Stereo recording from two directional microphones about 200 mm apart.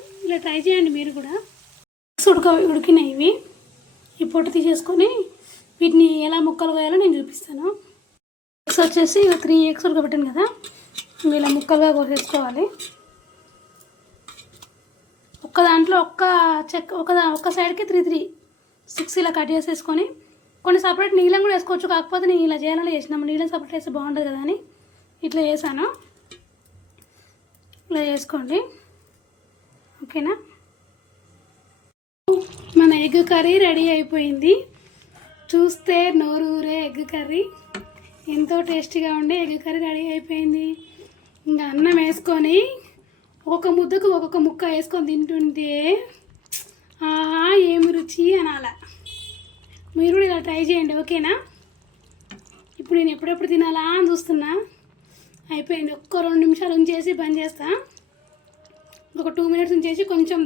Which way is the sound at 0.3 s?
40° left (ahead or behind).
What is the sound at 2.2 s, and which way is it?
A woman's voice, 20° left (ahead or behind).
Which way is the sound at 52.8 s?
40° left (ahead or behind).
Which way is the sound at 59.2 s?
40° left (ahead or behind).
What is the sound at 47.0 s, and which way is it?
A woman's voice, 35° left (ahead or behind).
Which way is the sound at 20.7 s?
15° left (ahead or behind).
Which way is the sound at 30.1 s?
15° left (ahead or behind).